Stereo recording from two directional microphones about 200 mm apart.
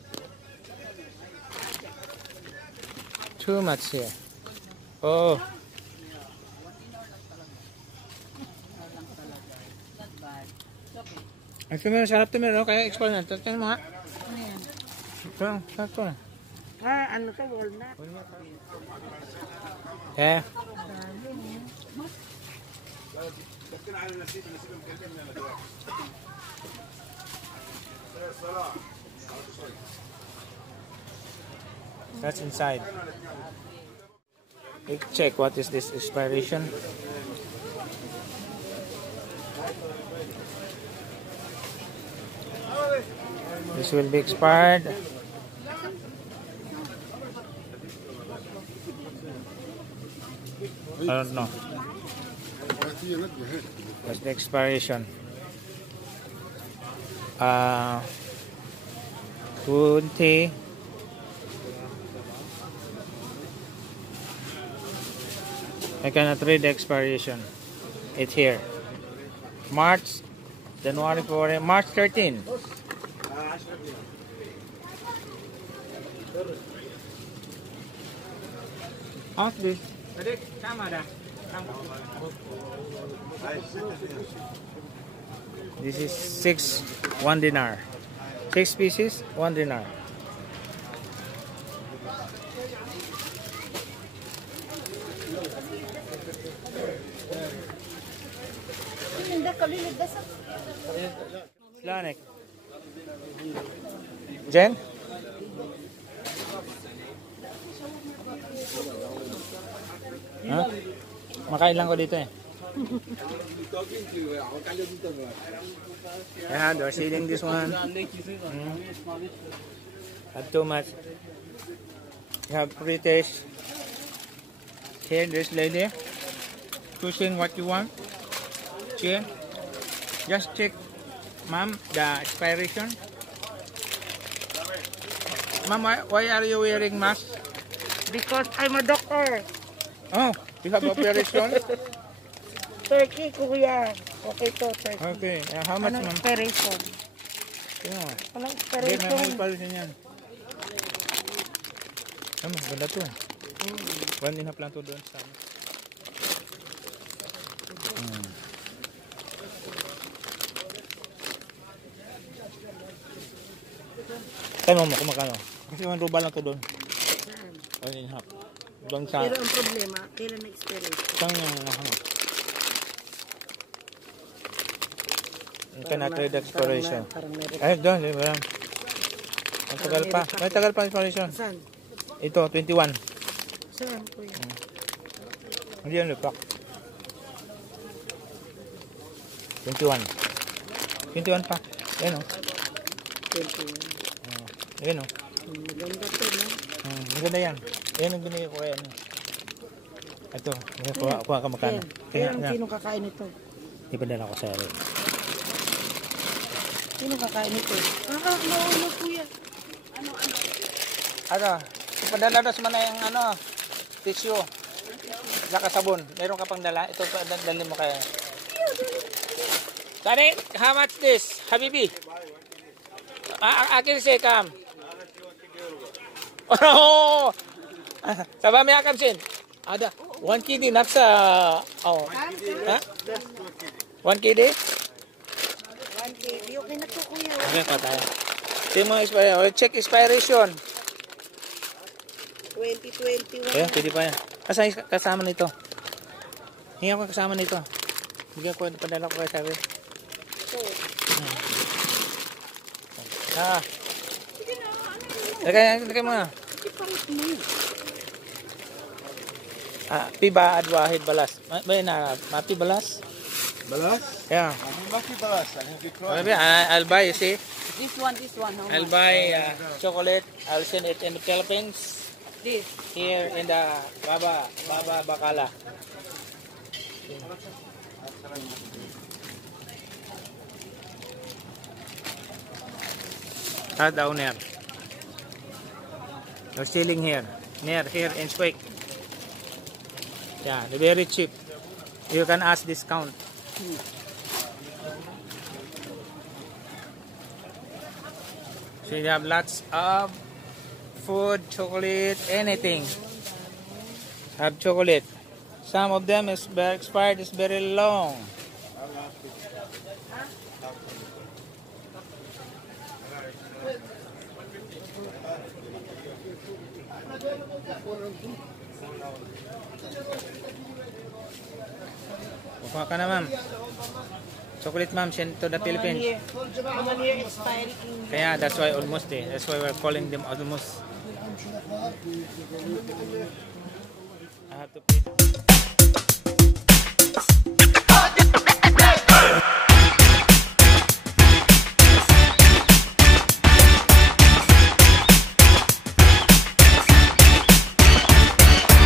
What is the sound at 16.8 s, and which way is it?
Speech, 60° left (ahead or behind).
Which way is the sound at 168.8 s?
25° right (ahead or behind).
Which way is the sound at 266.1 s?
Centre (ahead or behind).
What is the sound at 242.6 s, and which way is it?
Speech, 45° left (ahead or behind).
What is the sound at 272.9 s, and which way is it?
Speech, 30° left (ahead or behind).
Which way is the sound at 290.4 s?
25° right (ahead or behind).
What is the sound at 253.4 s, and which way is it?
Speech, 20° right (ahead or behind).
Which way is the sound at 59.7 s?
10° right (ahead or behind).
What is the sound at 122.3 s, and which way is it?
Speech, 15° right (ahead or behind).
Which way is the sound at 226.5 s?
20° right (ahead or behind).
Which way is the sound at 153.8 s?
5° right (ahead or behind).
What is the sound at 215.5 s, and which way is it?
Speech, 20° right (ahead or behind).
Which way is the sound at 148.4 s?
5° right (ahead or behind).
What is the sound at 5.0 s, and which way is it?
Speech, 30° right (ahead or behind).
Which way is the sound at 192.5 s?
5° right (ahead or behind).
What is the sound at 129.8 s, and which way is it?
Bird, 5° right (ahead or behind).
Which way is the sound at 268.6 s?
60° left (ahead or behind).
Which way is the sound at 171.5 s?
15° right (ahead or behind).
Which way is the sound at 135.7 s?
5° right (ahead or behind).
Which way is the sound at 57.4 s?
10° right (ahead or behind).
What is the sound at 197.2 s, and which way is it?
Speech, 15° right (ahead or behind).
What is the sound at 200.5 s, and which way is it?
Speech, centre (ahead or behind).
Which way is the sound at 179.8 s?
15° right (ahead or behind).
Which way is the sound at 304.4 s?
10° left (ahead or behind).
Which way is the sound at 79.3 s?
20° right (ahead or behind).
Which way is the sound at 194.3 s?
10° right (ahead or behind).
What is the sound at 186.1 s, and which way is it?
Speech, 15° right (ahead or behind).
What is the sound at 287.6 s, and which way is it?
Speech, centre (ahead or behind).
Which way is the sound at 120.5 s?
10° right (ahead or behind).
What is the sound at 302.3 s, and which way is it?
Speech, 10° left (ahead or behind).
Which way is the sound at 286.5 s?
15° left (ahead or behind).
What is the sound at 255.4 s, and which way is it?
Speech, centre (ahead or behind).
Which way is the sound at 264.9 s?
20° left (ahead or behind).